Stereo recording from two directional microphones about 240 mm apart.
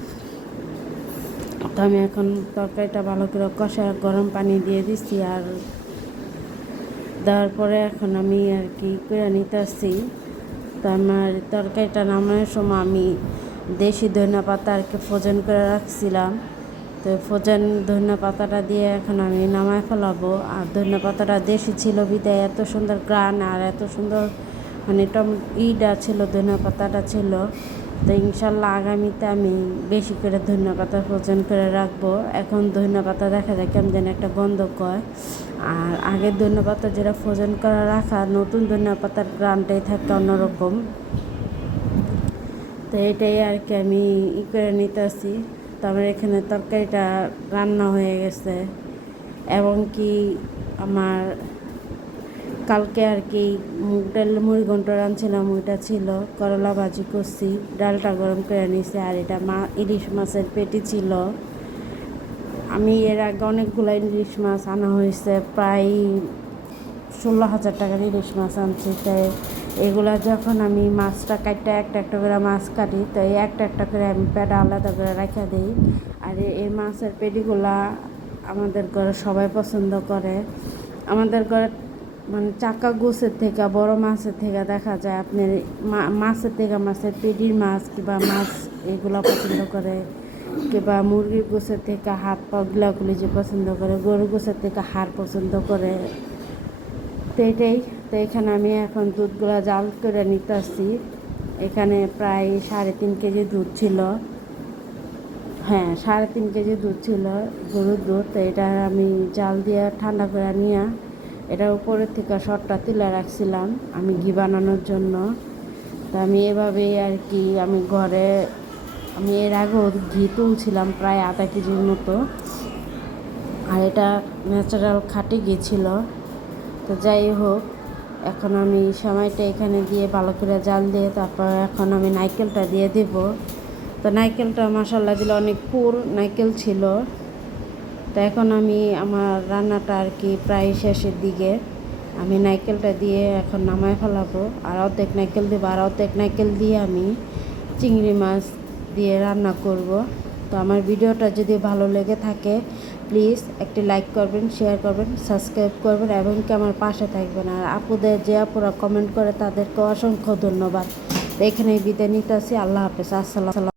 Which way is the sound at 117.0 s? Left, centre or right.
Centre.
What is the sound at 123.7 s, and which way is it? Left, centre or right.
A woman's voice, centre.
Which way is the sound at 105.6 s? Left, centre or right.
Centre.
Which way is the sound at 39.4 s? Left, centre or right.
Centre.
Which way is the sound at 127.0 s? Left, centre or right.
Centre.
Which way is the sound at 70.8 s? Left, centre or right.
Centre.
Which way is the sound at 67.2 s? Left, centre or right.
Centre.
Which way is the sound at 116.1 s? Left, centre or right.
Centre.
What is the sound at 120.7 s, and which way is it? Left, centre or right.
A woman's voice, centre.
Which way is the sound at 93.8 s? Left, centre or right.
Centre.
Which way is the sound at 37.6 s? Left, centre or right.
Centre.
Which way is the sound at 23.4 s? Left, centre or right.
Centre.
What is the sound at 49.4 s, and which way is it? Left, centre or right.
A woman's voice, centre.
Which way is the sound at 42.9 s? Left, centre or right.
Centre.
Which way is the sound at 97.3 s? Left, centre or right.
Centre.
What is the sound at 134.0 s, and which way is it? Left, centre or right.
A woman's voice, centre.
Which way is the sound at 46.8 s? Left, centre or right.
Centre.